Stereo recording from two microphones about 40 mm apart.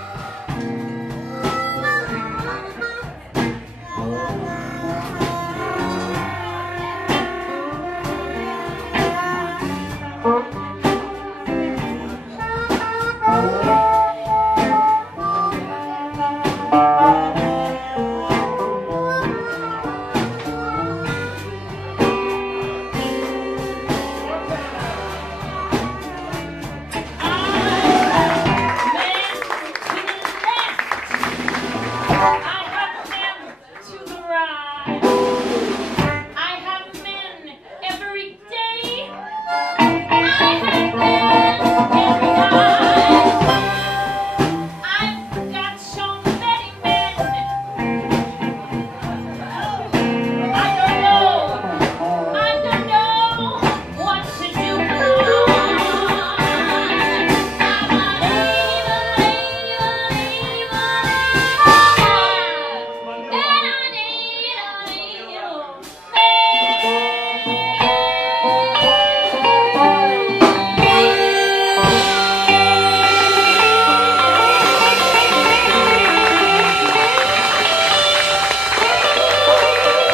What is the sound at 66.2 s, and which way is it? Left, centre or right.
Music, right.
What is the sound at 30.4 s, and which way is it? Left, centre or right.
Applause, right.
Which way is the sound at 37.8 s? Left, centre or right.
Right.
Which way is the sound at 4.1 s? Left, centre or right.
Right.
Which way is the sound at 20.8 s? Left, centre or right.
Right.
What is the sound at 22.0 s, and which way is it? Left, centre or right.
Music, right.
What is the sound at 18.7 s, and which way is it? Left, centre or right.
Music, right.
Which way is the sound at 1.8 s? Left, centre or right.
Right.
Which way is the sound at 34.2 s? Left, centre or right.
Right.